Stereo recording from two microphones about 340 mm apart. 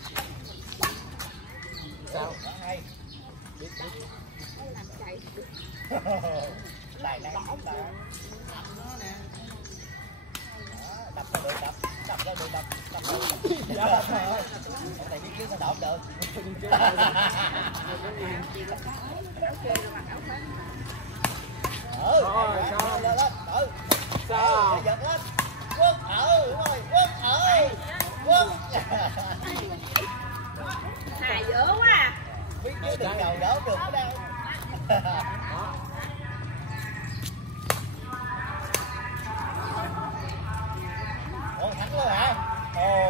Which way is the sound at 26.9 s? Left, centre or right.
Right.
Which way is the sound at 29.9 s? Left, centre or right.
Centre.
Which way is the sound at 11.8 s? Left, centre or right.
Centre.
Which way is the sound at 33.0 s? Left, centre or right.
Centre.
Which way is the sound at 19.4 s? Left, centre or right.
Right.